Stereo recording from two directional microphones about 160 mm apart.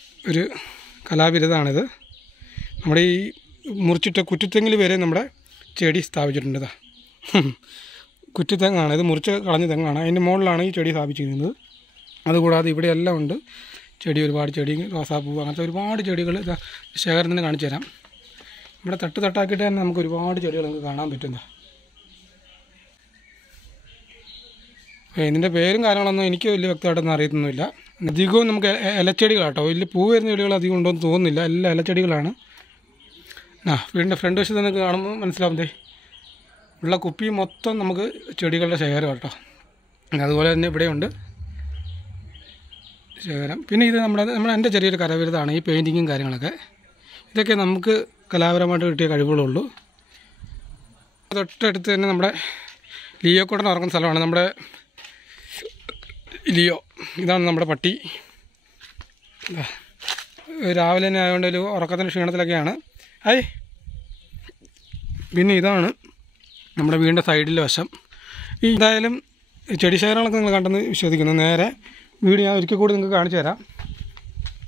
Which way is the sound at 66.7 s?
5° left (ahead or behind).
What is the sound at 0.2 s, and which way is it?
Speech, 5° left (ahead or behind).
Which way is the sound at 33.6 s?
5° left (ahead or behind).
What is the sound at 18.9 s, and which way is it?
A man's voice, 5° left (ahead or behind).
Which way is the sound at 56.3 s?
Centre (ahead or behind).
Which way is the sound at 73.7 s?
20° left (ahead or behind).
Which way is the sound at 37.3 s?
Centre (ahead or behind).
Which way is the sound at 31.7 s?
15° right (ahead or behind).